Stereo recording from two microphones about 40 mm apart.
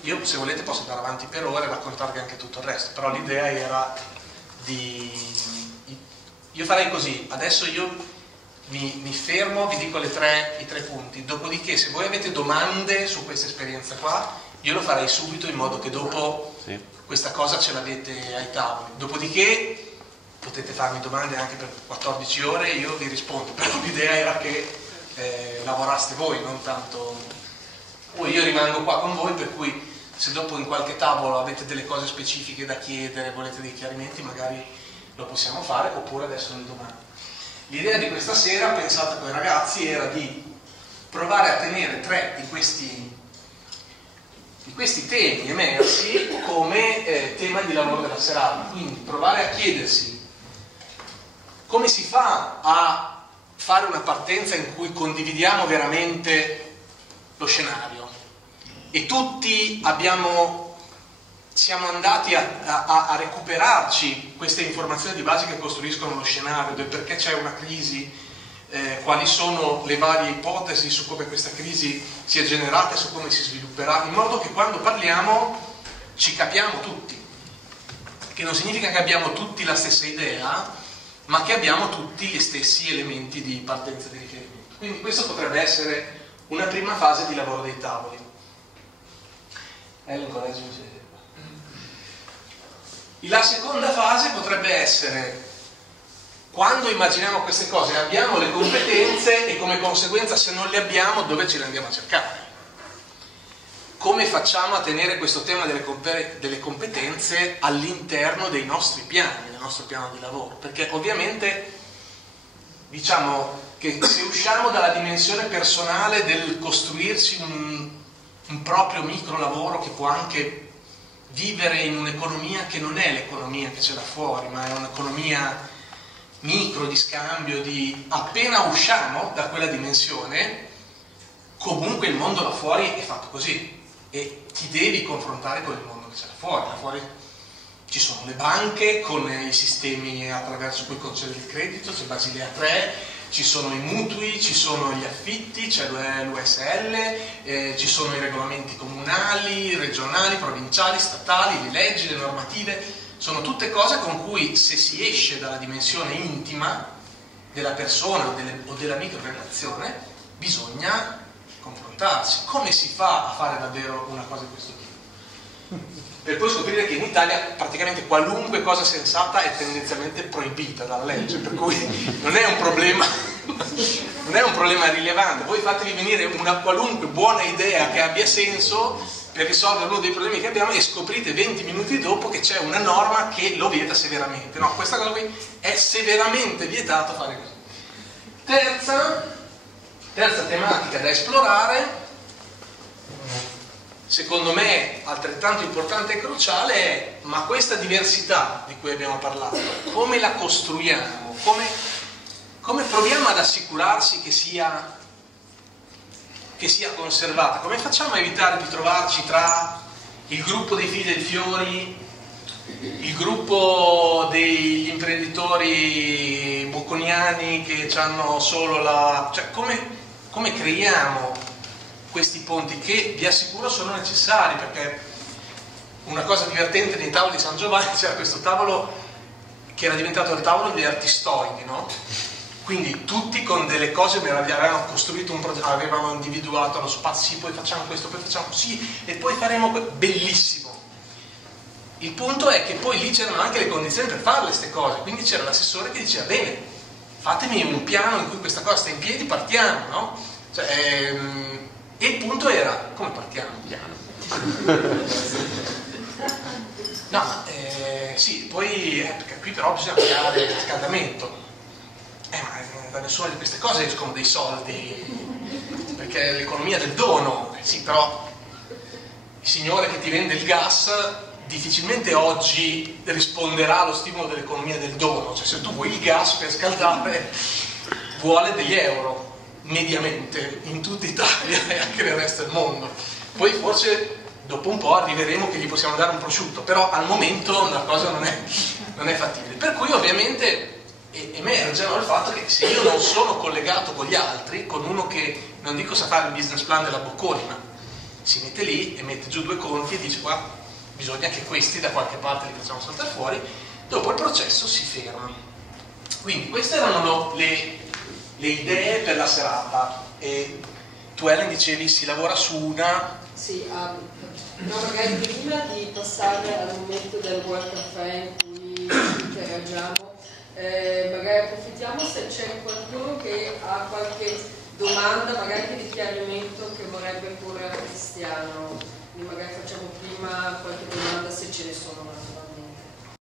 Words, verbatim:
Io, se volete, posso andare avanti per ore e raccontarvi anche tutto il resto, però l'idea era di... Io farei così, adesso io mi, mi fermo, vi dico le tre, i tre punti, dopodiché se voi avete domande su questa esperienza qua, io lo farei subito in modo che dopo sì. questa cosa ce l'avete ai tavoli, dopodiché potete farmi domande anche per quattordici ore e io vi rispondo, però l'idea era che eh, lavoraste voi, non tanto... Poi io rimango qua con voi, per cui se dopo in qualche tavolo avete delle cose specifiche da chiedere, volete dei chiarimenti, magari lo possiamo fare, oppure adesso le domande. L'idea di questa sera, pensata con i ragazzi, era di provare a tenere tre di questi, di questi temi emersi come eh, tema di lavoro della serata, quindi provare a chiedersi come si fa a fare una partenza in cui condividiamo veramente lo scenario e tutti abbiamo, siamo andati a, a, a recuperarci queste informazioni di base che costruiscono lo scenario del perché c'è una crisi, eh, quali sono le varie ipotesi su come questa crisi si è generata e su come si svilupperà, in modo che quando parliamo ci capiamo tutti, che non significa che abbiamo tutti la stessa idea, ma che abbiamo tutti gli stessi elementi di partenza e di riferimento. Quindi questo potrebbe essere una prima fase di lavoro dei tavoli. La seconda fase potrebbe essere, quando immaginiamo queste cose, abbiamo le competenze e come conseguenza, se non le abbiamo, dove ce le andiamo a cercare? Come facciamo a tenere questo tema delle, delle competenze all'interno dei nostri piani, del nostro piano di lavoro? Perché ovviamente, diciamo, che se usciamo dalla dimensione personale del costruirsi un, un proprio micro lavoro che può anche vivere in un'economia che non è l'economia che c'è da fuori, ma è un'economia micro di scambio, di appena usciamo da quella dimensione, comunque il mondo là fuori è fatto così e ti devi confrontare con il mondo che c'è da fuori. Là fuori ci sono le banche con i sistemi attraverso cui concedere il credito, c'è Basilea tre, ci sono i mutui, ci sono gli affitti, c'è l'U S L, eh, ci sono i regolamenti comunali, regionali, provinciali, statali, le leggi, le normative, sono tutte cose con cui se si esce dalla dimensione intima della persona o, delle, o della microrelazione bisogna confrontarsi. Come si fa a fare davvero una cosa di questo tipo? Per poi scoprire che in Italia praticamente qualunque cosa sensata è tendenzialmente proibita dalla legge, per cui non è un problema, non è un problema rilevante. Voi fatevi venire una qualunque buona idea che abbia senso per risolvere uno dei problemi che abbiamo e scoprite venti minuti dopo che c'è una norma che lo vieta severamente. No, questa cosa qui è severamente vietato fare così. Terza, terza tematica da esplorare, secondo me altrettanto importante e cruciale, è: ma questa diversità di cui abbiamo parlato, come la costruiamo? Come, come proviamo ad assicurarsi che sia, che sia conservata? Come facciamo a evitare di trovarci tra il gruppo dei figli del fiori, il gruppo degli imprenditori bocconiani che hanno solo la... cioè come, come creiamo questi ponti, che vi assicuro sono necessari? Perché una cosa divertente nei tavoli di San Giovanni, c'era questo tavolo che era diventato il tavolo degli artistoidi, no? Quindi tutti con delle cose meravigliose, avevano costruito un progetto, avevano individuato lo spazio, poi facciamo questo, poi facciamo sì, e poi faremo questo, bellissimo. Il punto è che poi lì c'erano anche le condizioni per fare queste cose, quindi c'era l'assessore che diceva: bene, fatemi un piano in cui questa cosa sta in piedi, partiamo, no? Cioè, ehm, e il punto era: come partiamo? Piano. No, eh, sì, poi, eh, perché qui però bisogna pagare il riscaldamento. Eh, ma da nessuna di queste cose escono dei soldi, perché l'economia del dono, sì, però il signore che ti vende il gas difficilmente oggi risponderà allo stimolo dell'economia del dono. Cioè, se tu vuoi il gas per scaldare, vuole degli euro, mediamente, in tutta Italia e anche nel resto del mondo. Poi forse dopo un po' arriveremo che gli possiamo dare un prosciutto, però al momento la cosa non è, non è fattibile. Per cui ovviamente emerge, no, il fatto che se io non sono collegato con gli altri, con uno che, non dico sa fare il business plan della Bocconi, ma si mette lì e mette giù due conti e dice: qua bisogna che questi da qualche parte li facciamo saltare fuori, dopo il processo si ferma. Quindi queste erano le, le idee per la serata. E tu, Ellen, dicevi si lavora su una... Sì, um, no, magari prima di passare al momento del World Café in cui interagiamo, Eh, magari approfittiamo se c'è qualcuno che ha qualche domanda, magari che di chiarimento, che vorrebbe porre a Cristiano. Quindi magari facciamo prima qualche domanda, se ce ne sono.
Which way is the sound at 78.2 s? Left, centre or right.
Centre.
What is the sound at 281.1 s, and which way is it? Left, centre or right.
A man's voice, centre.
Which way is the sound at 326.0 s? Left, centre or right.
Right.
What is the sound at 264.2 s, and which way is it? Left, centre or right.
Speech, right.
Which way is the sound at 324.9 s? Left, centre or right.
Right.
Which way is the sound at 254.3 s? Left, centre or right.
Centre.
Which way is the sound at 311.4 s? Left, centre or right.
Right.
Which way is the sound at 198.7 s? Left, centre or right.
Centre.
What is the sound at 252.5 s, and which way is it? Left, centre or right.
Speech, centre.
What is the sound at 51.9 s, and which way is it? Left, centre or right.
A man's voice, centre.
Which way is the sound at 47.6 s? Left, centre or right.
Centre.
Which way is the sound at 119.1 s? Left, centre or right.
Centre.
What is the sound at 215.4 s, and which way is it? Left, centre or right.
Mantra, centre.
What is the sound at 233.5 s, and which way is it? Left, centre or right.
A man's voice, right.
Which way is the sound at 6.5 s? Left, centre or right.
Centre.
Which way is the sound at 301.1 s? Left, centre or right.
Right.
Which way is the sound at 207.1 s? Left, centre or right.
Centre.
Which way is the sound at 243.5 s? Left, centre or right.
Centre.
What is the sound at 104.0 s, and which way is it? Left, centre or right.
A man's voice, centre.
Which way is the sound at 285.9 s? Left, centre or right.
Centre.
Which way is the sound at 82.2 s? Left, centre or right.
Centre.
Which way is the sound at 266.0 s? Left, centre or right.
Centre.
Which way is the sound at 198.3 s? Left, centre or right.
Right.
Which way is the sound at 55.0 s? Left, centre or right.
Centre.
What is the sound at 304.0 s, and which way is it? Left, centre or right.
Speech, right.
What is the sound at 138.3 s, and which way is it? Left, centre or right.
A man's voice, centre.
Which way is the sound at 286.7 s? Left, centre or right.
Right.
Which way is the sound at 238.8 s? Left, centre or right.
Centre.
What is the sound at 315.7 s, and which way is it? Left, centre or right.
A woman's voice, right.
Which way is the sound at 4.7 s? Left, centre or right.
Right.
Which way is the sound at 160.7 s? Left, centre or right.
Centre.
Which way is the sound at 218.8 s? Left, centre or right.
Right.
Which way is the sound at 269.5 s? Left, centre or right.
Centre.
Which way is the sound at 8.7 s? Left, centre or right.
Centre.